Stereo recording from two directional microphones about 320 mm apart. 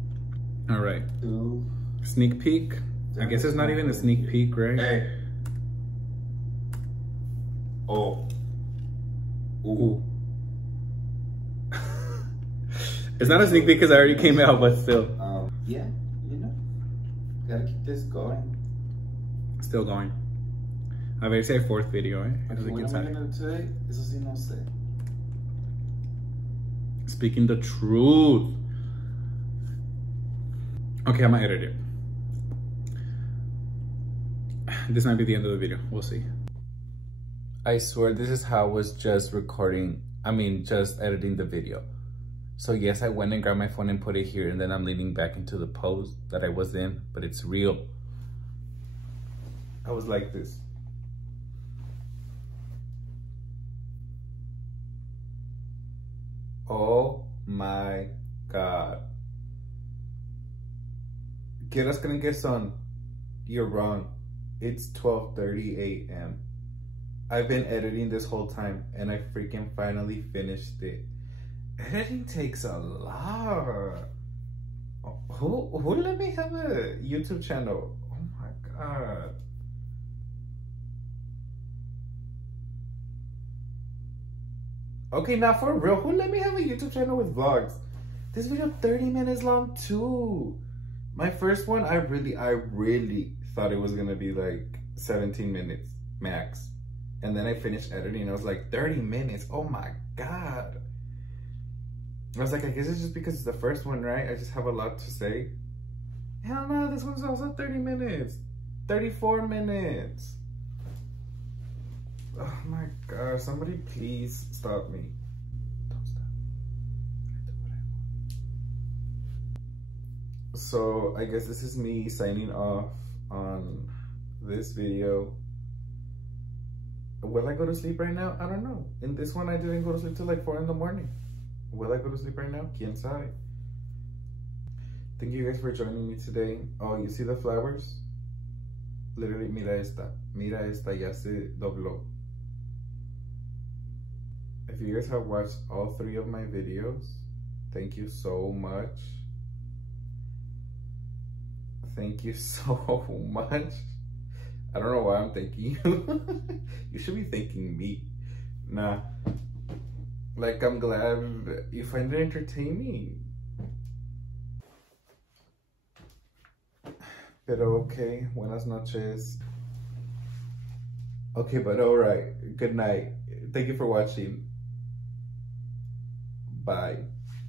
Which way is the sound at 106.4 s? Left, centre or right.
Centre.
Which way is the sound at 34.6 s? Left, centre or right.
Centre.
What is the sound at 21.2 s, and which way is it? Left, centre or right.
Speech, centre.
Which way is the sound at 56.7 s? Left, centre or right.
Centre.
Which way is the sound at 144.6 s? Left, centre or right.
Centre.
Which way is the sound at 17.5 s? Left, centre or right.
Centre.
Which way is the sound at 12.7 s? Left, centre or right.
Centre.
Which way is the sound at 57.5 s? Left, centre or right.
Centre.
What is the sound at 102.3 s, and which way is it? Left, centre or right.
A man's voice, centre.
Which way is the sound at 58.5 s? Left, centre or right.
Centre.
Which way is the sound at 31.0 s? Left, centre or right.
Centre.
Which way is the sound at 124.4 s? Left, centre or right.
Centre.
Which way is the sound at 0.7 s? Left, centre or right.
Centre.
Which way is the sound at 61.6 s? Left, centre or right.
Centre.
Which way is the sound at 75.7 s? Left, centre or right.
Centre.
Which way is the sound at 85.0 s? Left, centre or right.
Centre.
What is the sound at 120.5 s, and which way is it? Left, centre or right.
Speech, centre.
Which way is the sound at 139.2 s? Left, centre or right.
Centre.